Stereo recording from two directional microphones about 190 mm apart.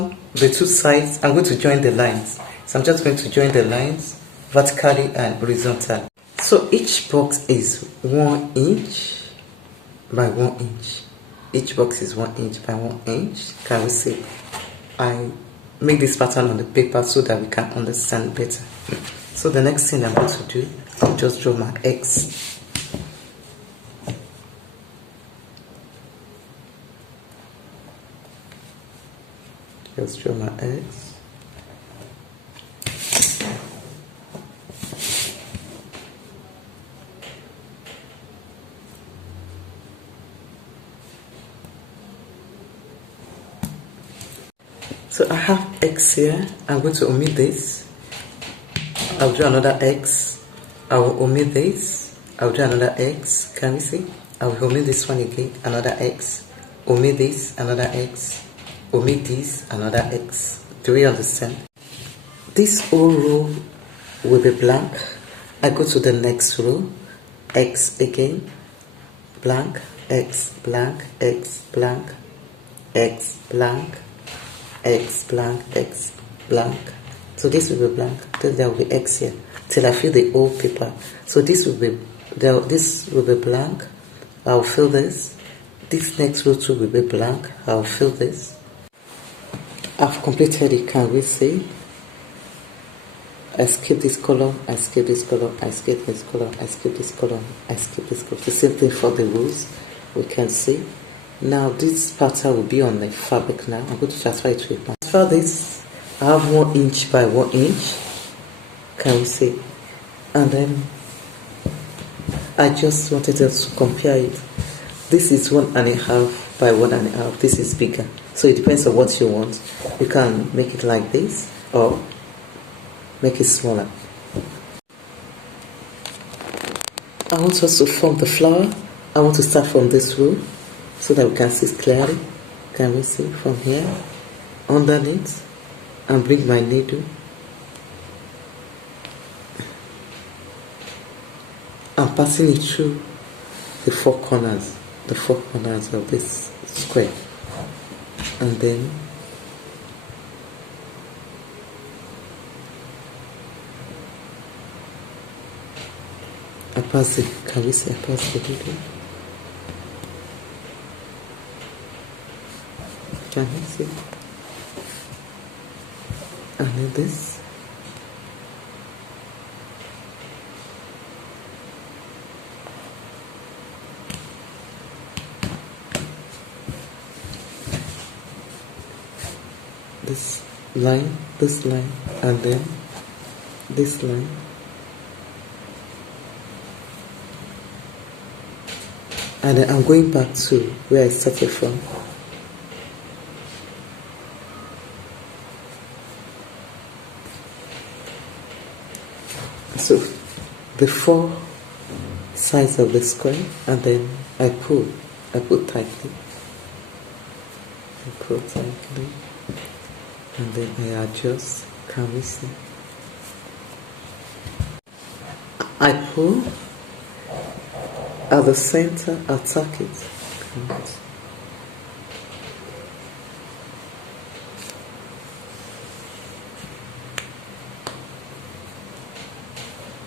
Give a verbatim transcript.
the two sides, I'm going to join the lines. So I'm just going to join the lines vertically and horizontally. So each box is one inch by one inch. Each box is one inch by one inch. Can we see? I make this pattern on the paper so that we can understand better. So the next thing I'm going to do, I'll just draw my X. Just draw my X. So I have X here. I'm going to omit this. I'll draw another X. I will omit this. I'll draw another X. Can we see? I will omit this one again. Another X. Omit this. Another X. Omit this. Another X. Do we understand? This whole row will be blank. I go to the next row. X again. Blank. X. Blank. X. Blank. X. Blank. X blank, X blank. So this will be blank. Then there will be X here till I fill the whole paper. So this will be there. This will be blank. I'll fill this. This next row too will be blank. I'll fill this. I've completed it. Can we see? I skip this column. I skip this column. I skip this column. I skip this column. I skip this column. The same thing for the rows. We can see. Now this pattern will be on the fabric now. I'm going to transfer it to a pattern. For this, I have one inch by one inch. Can you see? And then I just wanted to compare it. This is one and a half by one and a half. This is bigger. So it depends on what you want. You can make it like this or make it smaller. I want us to form the flower. I want to start from this row, so that we can see clearly. Can we see from here, underneath, and bring my needle and passing it through the four corners, the four corners of this square, and then I pass it. Can we see? I pass the needle. Can you see? And then this. This line, this line, and then this line. And then I'm going back to where I started from. So the four sides of the square, and then I pull, I pull tightly, I pull tightly, and then I adjust. Can we see? I pull at the center, attack it.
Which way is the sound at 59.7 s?
10° left (ahead or behind).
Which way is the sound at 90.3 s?
25° left (ahead or behind).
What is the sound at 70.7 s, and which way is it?
Speech, 15° left (ahead or behind).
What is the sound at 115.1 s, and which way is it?
Speech, 15° left (ahead or behind).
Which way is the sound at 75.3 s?
10° left (ahead or behind).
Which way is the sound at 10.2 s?
10° left (ahead or behind).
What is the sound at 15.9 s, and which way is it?
Speech, 10° left (ahead or behind).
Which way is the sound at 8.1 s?
10° left (ahead or behind).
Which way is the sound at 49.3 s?
10° left (ahead or behind).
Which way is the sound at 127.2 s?
20° left (ahead or behind).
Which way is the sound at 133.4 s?
20° left (ahead or behind).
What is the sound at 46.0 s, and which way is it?
Speech, 10° left (ahead or behind).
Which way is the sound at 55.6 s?
10° left (ahead or behind).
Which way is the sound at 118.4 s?
15° left (ahead or behind).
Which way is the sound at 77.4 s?
15° left (ahead or behind).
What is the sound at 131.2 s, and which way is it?
Speech, 20° left (ahead or behind).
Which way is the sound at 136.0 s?
15° left (ahead or behind).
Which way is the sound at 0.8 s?
10° left (ahead or behind).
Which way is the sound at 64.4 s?
15° left (ahead or behind).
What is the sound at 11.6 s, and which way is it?
Speech, 10° left (ahead or behind).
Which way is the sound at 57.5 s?
10° left (ahead or behind).